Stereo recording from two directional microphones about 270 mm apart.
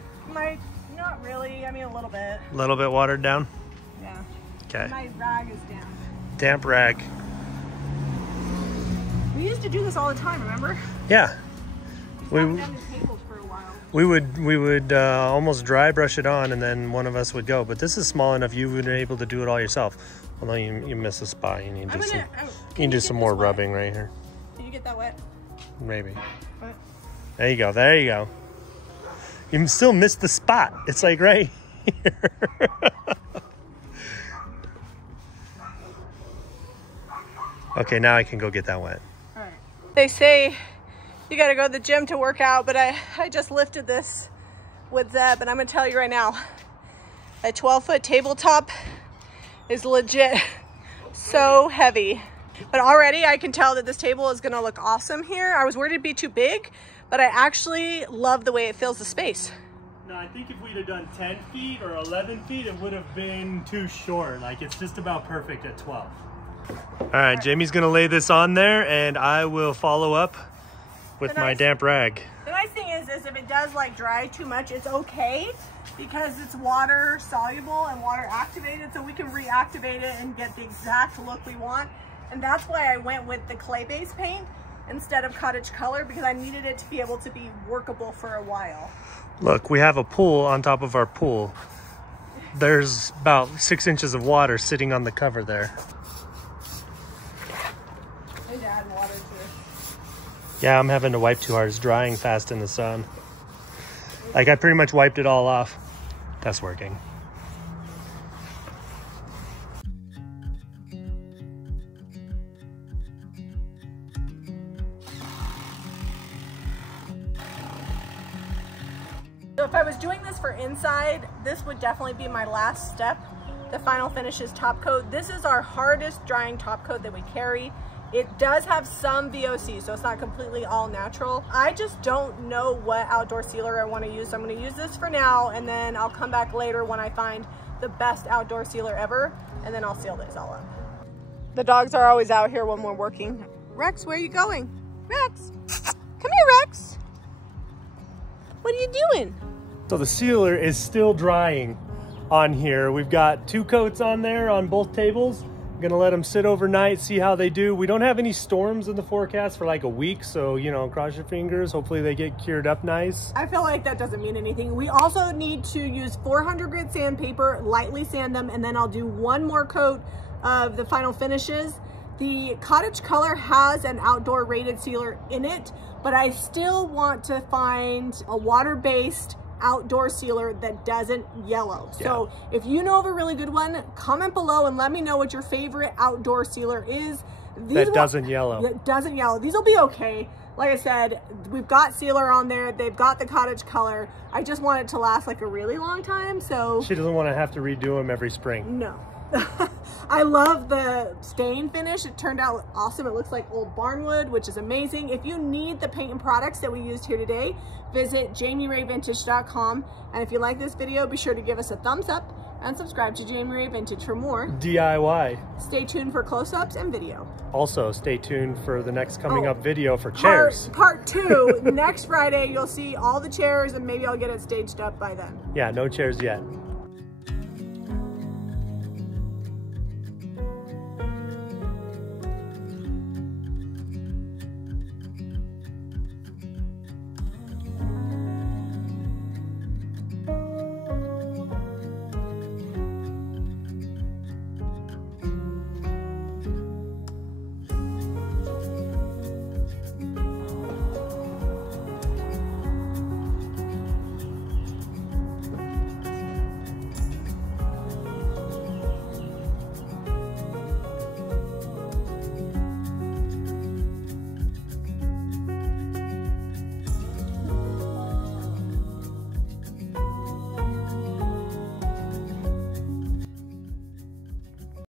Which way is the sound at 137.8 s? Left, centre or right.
Centre.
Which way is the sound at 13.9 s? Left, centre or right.
Centre.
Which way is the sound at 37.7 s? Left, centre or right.
Centre.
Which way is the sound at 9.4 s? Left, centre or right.
Centre.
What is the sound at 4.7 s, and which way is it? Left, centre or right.
Speech, centre.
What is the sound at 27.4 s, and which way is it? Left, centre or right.
Speech, centre.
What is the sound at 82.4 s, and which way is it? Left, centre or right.
Speech, centre.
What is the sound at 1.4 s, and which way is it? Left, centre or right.
Speech, centre.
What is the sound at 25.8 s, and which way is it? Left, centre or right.
Speech, centre.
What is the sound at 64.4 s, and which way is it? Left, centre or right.
Speech, centre.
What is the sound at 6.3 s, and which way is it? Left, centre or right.
Speech, centre.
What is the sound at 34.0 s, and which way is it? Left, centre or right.
Music, centre.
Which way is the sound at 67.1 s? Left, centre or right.
Centre.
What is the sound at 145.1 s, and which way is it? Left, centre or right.
Music, centre.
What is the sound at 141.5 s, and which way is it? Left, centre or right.
Speech, centre.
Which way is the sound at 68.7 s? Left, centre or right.
Centre.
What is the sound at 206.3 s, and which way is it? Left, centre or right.
A woman's voice, centre.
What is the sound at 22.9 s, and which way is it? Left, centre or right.
Speech, centre.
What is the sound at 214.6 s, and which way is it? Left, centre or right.
Speech, centre.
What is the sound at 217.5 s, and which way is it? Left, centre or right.
Speech, centre.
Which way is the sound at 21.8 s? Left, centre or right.
Left.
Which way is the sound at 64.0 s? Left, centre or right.
Centre.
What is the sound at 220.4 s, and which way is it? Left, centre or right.
A woman's voice, centre.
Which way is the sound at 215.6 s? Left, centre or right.
Centre.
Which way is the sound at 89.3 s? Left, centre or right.
Centre.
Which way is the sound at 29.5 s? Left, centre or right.
Centre.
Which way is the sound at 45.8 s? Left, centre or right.
Centre.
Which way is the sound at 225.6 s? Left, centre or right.
Centre.